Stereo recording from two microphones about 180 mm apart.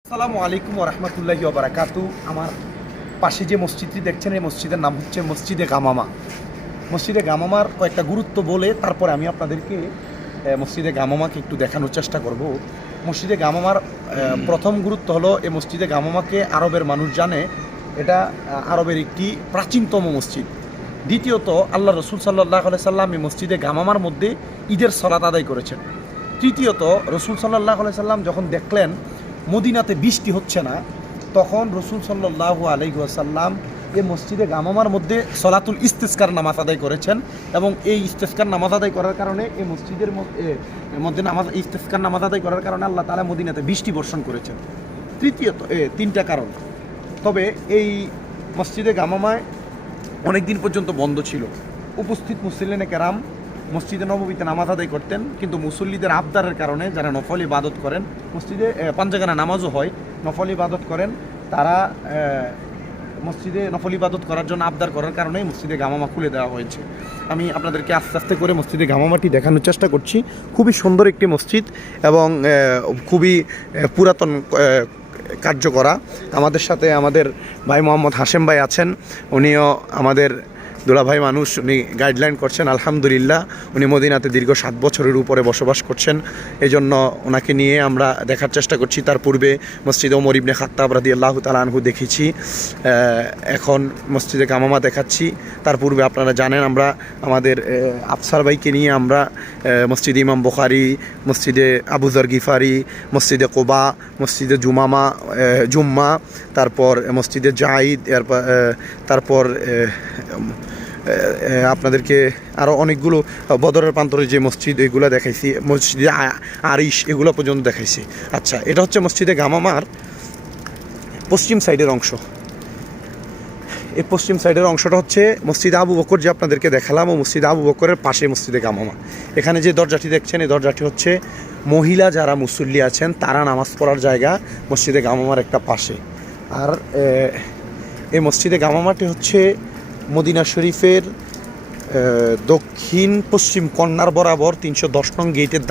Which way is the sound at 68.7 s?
50° left (ahead or behind).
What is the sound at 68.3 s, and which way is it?
A man's voice, 25° left (ahead or behind).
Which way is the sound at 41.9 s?
10° left (ahead or behind).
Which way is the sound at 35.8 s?
35° left (ahead or behind).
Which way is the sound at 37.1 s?
5° left (ahead or behind).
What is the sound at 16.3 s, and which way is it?
Speech, 30° left (ahead or behind).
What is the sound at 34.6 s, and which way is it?
Speech, centre (ahead or behind).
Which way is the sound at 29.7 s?
40° left (ahead or behind).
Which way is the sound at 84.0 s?
15° left (ahead or behind).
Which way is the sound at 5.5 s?
Centre (ahead or behind).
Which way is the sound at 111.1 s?
5° left (ahead or behind).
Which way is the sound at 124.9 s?
15° left (ahead or behind).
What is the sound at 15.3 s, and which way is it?
Speech, 30° left (ahead or behind).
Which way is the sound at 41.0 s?
5° left (ahead or behind).